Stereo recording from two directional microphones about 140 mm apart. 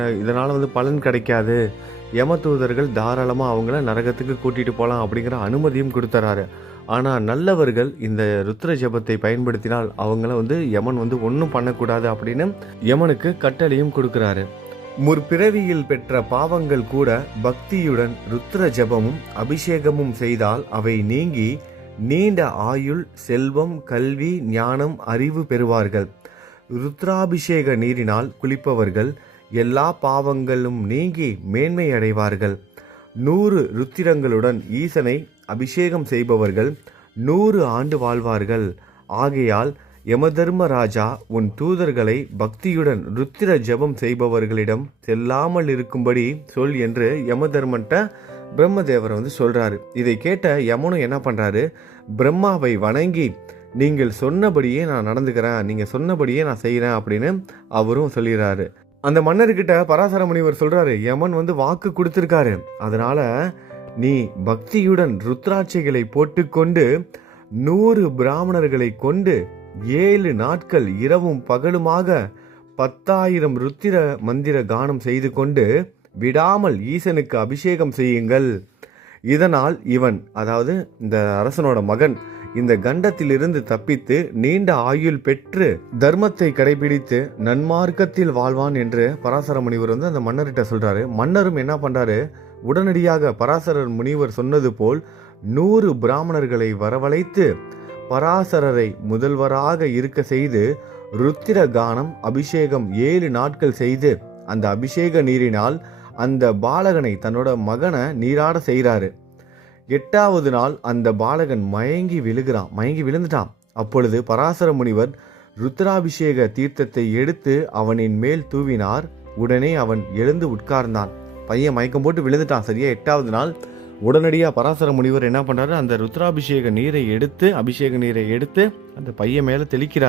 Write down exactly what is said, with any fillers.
இதனால் வந்து பலன் கிடைக்காது, யம தூதர்கள் தாராளமாக அவங்கள நரகத்துக்கு கூட்டிகிட்டு போகலாம் அப்படிங்கிற அனுமதியும் கொடுத்துறாரு. ஆனால் நல்லவர்கள் இந்த ருத்ர ஜபத்தை பயன்படுத்தினால் அவங்கள வந்து யமன் வந்து ஒன்றும் பண்ணக்கூடாது அப்படின்னு யமனுக்கு கட்டளையும் கொடுக்குறாரு. முற்பிறவியில் பெற்ற பாவங்கள் கூட பக்தியுடன் ருத்ர ஜபமும் அபிஷேகமும் செய்தால் அவை நீங்கி நீண்ட ஆயுள், செல்வம், கல்வி, ஞானம், அறிவு பெறுவார்கள். ருத்ராபிஷேக நீரினால் குளிப்பவர்கள் எல்லா பாவங்களும் நீங்கி மேன்மை அடைவார்கள். நூறு ருத்திரங்களுடன் ஈசனை அபிஷேகம் செய்பவர்கள் நூறு ஆண்டு வாழ்வார்கள். ஆகையால் யமதர்மராஜா, உன் தூதர்களை பக்தியுடன் ருத்திர ஜபம் செய்பவர்களிடம் செல்லாமல் இருக்கும்படி சொல் என்று யமதர்மன்ட்ட பிரம்மதேவர் வந்து சொல்றாரு. இதை கேட்ட யமனும் என்ன பண்றாரு, பிரம்மாவை வணங்கி நீங்கள் சொன்னபடியே நான் நடந்துக்கிறேன், நீங்க சொன்னபடியே நான் செய்யறேன் அப்படின்னு அவரும் சொல்லிடுறாரு. அந்த மன்னர்கிட்ட பராசர முனிவர் சொல்றாரு, யமன் வந்து வாக்கு கொடுத்திருக்காரு, அதனால நீ பக்தியுடன் ருத்ராட்சைகளை போட்டுக்கொண்டு நூறு பிராமணர்களை கொண்டு ஏழு நாட்கள் இரவும் பகலுமாக பத்தாயிரம் ருத்திர மந்திர கானம் செய்து கொண்டு விடாமல் ஈசனுக்கு அபிஷேகம் செய்யுங்கள். இதனால் இவன், அதாவது இந்த அரசனோட மகன், இந்த கண்டத்திலிருந்து தப்பித்து நீண்ட ஆயுள் பெற்று தர்மத்தை கடைபிடித்து நன்மார்க்கத்தில் வாழ்வான் என்று பராசர முனிவர் வந்து அந்த மன்னர்கிட்ட சொல்றாரு. மன்னரும் என்ன பண்றாரு, உடனடியாக பராசரர் முனிவர் சொன்னது போல் நூறு பிராமணர்களை வரவழைத்து பராசரரை முதல்வராக இருக்க செய்து ருத்திர கானம் அபிஷேகம் ஏழு நாட்கள் செய்து அந்த அபிஷேக நீரினால் அந்த பாலகனை, தன்னோட மகனை நீராட செய்கிறாரு. எட்டாவது நாள் அந்த பாலகன் மயங்கி விழுகிறான் மயங்கி விழுந்துட்டான். அப்பொழுது பராசர முனிவர் ருத்ராபிஷேக தீர்த்தத்தை எடுத்து அவனின் மேல் தூவினார். உடனே அவன் எழுந்து உட்கார்ந்தான். பையன் மயக்கம் போட்டு விழுந்துட்டான். சரியா எட்டாவது நாள் உடனடியாக பராசர முனிவர் என்ன பண்றாரு, அந்த ருத்ராபிஷேக நீரை எடுத்து அபிஷேக நீரை எடுத்து அந்த பையன் மேல தெளிக்கிறார்.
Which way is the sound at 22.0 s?
25° right (ahead or behind).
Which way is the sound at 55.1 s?
30° right (ahead or behind).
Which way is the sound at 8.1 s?
Centre (ahead or behind).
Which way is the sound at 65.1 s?
30° right (ahead or behind).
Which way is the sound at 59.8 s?
30° right (ahead or behind).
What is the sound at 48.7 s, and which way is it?
Speech, 25° right (ahead or behind).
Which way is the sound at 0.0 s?
Centre (ahead or behind).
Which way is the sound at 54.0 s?
20° right (ahead or behind).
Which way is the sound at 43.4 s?
20° right (ahead or behind).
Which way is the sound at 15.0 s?
30° right (ahead or behind).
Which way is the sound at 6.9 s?
Centre (ahead or behind).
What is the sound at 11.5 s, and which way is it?
Speech, 15° right (ahead or behind).